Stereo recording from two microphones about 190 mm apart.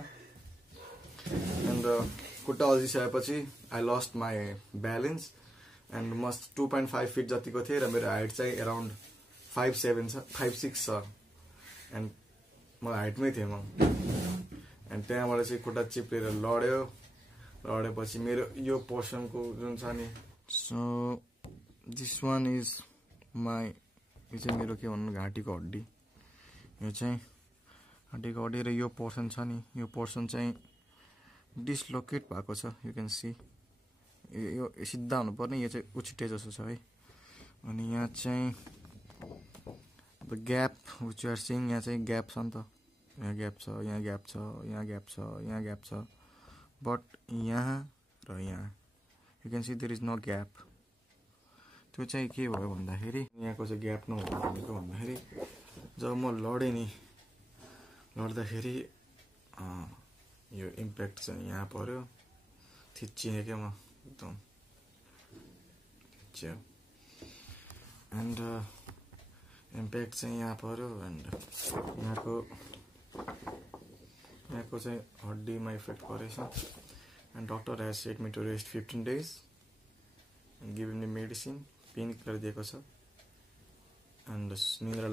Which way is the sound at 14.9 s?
Centre (ahead or behind).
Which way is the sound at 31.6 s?
Centre (ahead or behind).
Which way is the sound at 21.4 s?
30° left (ahead or behind).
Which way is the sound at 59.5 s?
Centre (ahead or behind).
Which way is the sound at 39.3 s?
25° left (ahead or behind).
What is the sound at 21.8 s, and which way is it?
Speech, 5° left (ahead or behind).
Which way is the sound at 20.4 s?
5° left (ahead or behind).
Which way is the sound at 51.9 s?
Centre (ahead or behind).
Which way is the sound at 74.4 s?
Centre (ahead or behind).